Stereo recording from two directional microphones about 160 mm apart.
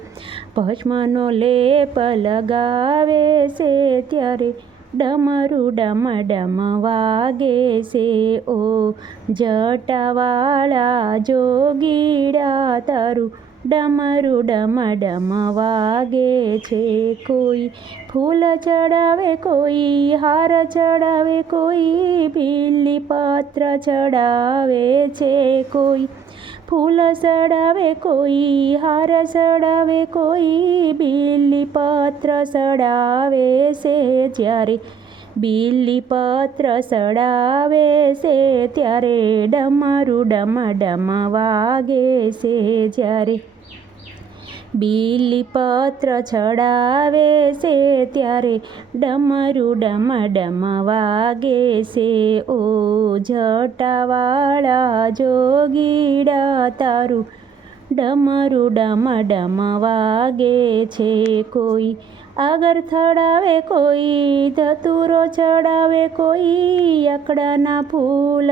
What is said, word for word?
ભસ્મનો લેપ લગાવે છે ત્યારે ડમરું ડમ ડમ વાગે છે ઓ જટાવાળા જોગીડા તારું ડમરું ડમ ડમ વાગે છે. કોઈ ફૂલ ચડાવે, કોઈ હાર ચડાવે, કોઈ બીલીપત્ર ચડાવે છે. કોઈ ફૂલ ચડાવે, કોઈ હાર ચડાવે, કોઈ બીલીપત્ર ચડાવે છે. જ્યારે બીલીપત્ર ચડાવે છે ત્યારે ડમરું ડમ ડમ વાગે છે. જ્યારે બીલીપત્ર ચડાવે છે ત્યારે ડમરું ડમ ડમ વાગે છે ઓ જટાવાળા જોગીડા તારું ડમરું ડમ ડમ વાગે છે. કોઈ આગળ ચડાવે, કોઈ ધતુરો ચડાવે, કોઈ આકડાના ફૂલ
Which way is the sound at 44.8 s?
30° right (ahead or behind).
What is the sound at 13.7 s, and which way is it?
Speech, 30° right (ahead or behind).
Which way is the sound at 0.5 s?
30° right (ahead or behind).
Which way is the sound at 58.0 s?
30° right (ahead or behind).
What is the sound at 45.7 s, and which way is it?
Speech, 25° right (ahead or behind).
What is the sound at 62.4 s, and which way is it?
Speech, 30° right (ahead or behind).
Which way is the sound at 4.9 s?
25° right (ahead or behind).